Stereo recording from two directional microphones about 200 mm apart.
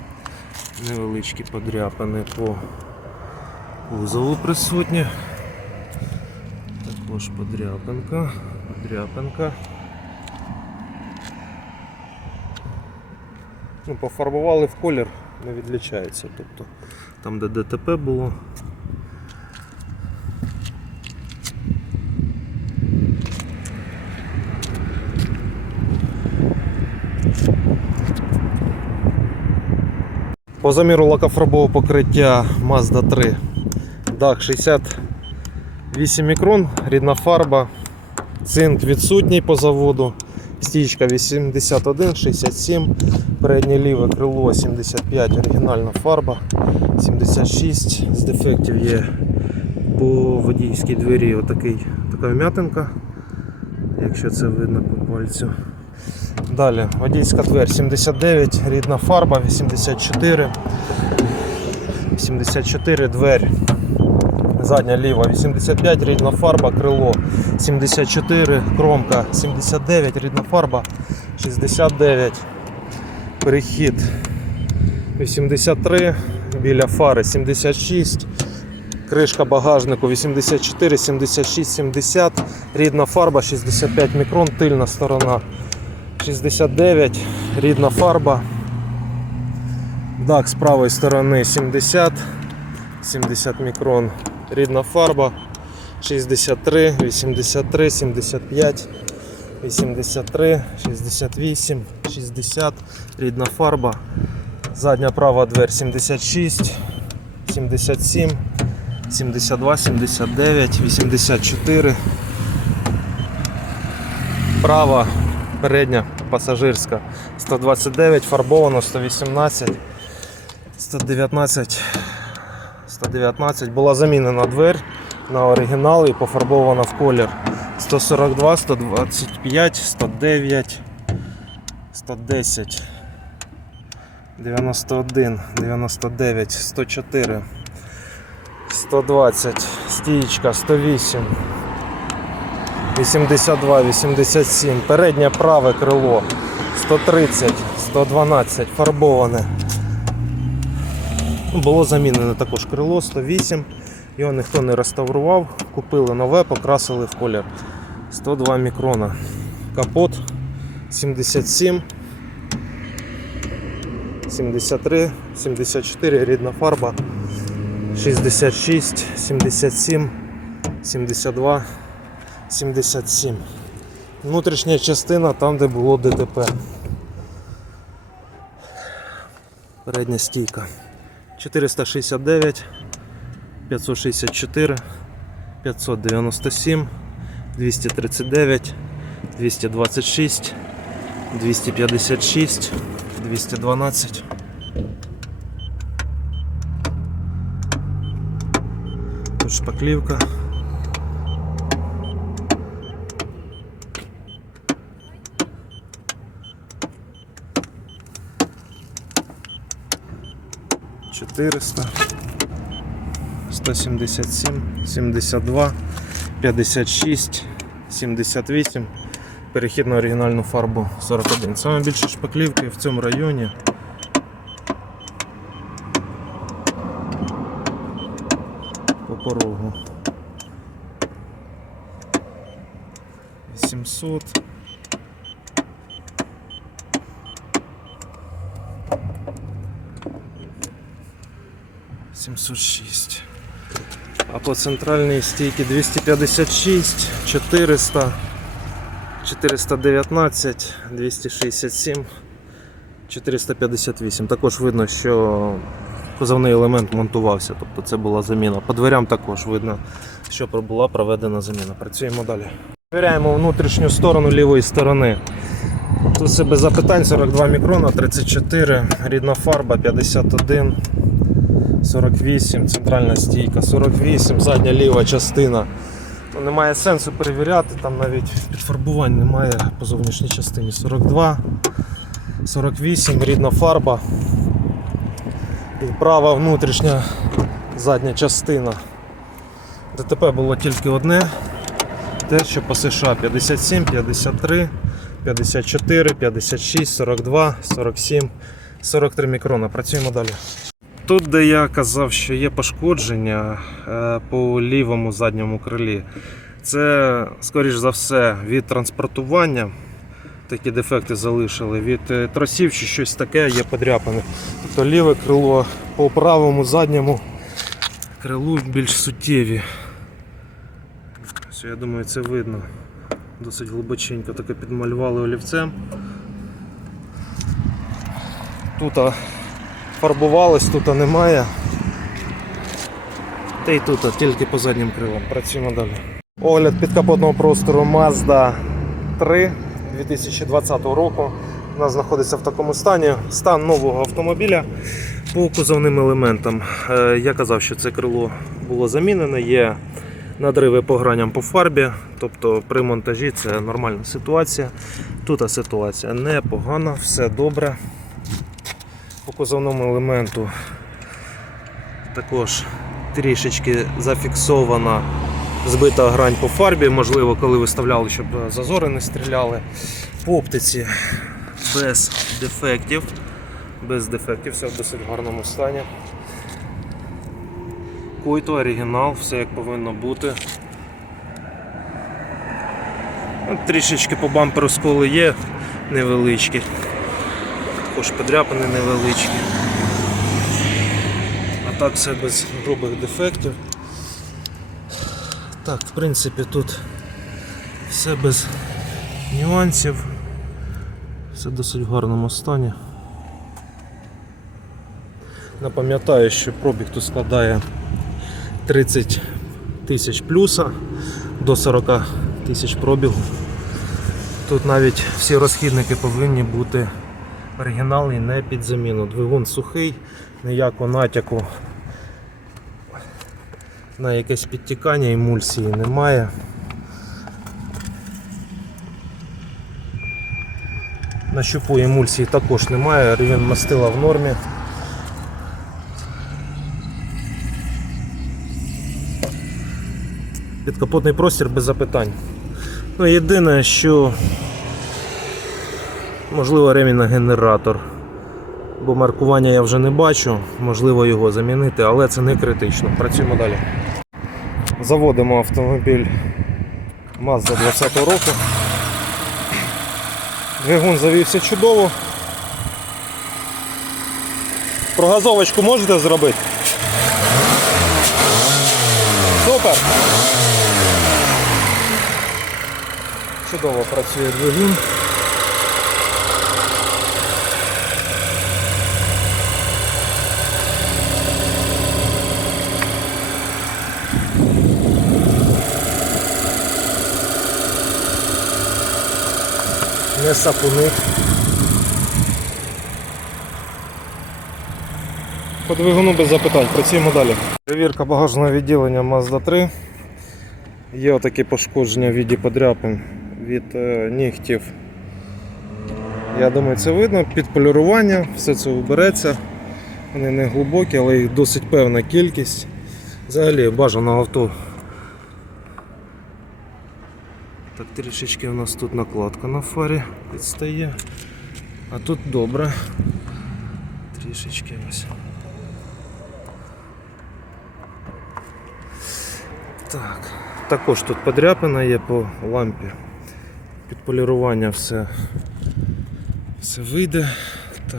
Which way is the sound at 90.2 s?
10° right (ahead or behind).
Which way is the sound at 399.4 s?
15° right (ahead or behind).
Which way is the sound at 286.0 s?
20° right (ahead or behind).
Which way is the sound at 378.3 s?
5° right (ahead or behind).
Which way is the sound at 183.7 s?
10° right (ahead or behind).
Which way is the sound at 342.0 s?
Centre (ahead or behind).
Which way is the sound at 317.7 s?
10° right (ahead or behind).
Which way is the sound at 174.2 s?
20° right (ahead or behind).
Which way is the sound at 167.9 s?
10° right (ahead or behind).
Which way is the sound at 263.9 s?
Centre (ahead or behind).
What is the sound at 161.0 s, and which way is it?
Speech, 15° right (ahead or behind).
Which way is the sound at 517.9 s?
15° left (ahead or behind).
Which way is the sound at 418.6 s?
30° right (ahead or behind).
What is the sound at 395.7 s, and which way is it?
Speech, 30° right (ahead or behind).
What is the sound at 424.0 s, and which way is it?
A man's voice, 25° right (ahead or behind).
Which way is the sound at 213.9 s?
10° right (ahead or behind).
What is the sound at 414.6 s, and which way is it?
Speech, 10° right (ahead or behind).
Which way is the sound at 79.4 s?
15° right (ahead or behind).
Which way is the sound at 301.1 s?
5° left (ahead or behind).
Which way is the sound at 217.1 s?
10° right (ahead or behind).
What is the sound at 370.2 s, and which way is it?
Speech, 15° left (ahead or behind).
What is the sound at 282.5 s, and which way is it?
Speech, 20° right (ahead or behind).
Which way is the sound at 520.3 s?
30° left (ahead or behind).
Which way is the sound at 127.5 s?
15° right (ahead or behind).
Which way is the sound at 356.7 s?
15° left (ahead or behind).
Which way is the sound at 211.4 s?
20° right (ahead or behind).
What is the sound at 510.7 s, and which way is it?
Speech, 15° left (ahead or behind).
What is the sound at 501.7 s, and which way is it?
Speech, 15° left (ahead or behind).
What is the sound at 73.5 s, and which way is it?
Speech, 10° right (ahead or behind).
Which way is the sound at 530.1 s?
20° left (ahead or behind).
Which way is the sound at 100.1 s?
15° right (ahead or behind).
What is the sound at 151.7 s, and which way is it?
Speech, 15° right (ahead or behind).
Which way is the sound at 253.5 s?
20° right (ahead or behind).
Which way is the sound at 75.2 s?
10° right (ahead or behind).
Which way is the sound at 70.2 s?
15° right (ahead or behind).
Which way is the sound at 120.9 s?
15° right (ahead or behind).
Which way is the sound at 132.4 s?
30° right (ahead or behind).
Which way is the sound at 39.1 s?
25° right (ahead or behind).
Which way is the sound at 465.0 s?
10° left (ahead or behind).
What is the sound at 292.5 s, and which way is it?
Speech, 15° right (ahead or behind).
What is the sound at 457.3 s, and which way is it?
Speech, 15° left (ahead or behind).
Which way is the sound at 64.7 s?
15° right (ahead or behind).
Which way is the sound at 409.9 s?
20° right (ahead or behind).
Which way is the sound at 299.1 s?
15° right (ahead or behind).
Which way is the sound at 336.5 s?
10° right (ahead or behind).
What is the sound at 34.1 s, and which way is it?
Speech, 10° right (ahead or behind).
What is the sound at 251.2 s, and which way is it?
Speech, 75° right (ahead or behind).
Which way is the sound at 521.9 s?
20° left (ahead or behind).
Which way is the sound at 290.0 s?
20° right (ahead or behind).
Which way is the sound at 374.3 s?
10° left (ahead or behind).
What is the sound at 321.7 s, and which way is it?
Speech, 10° left (ahead or behind).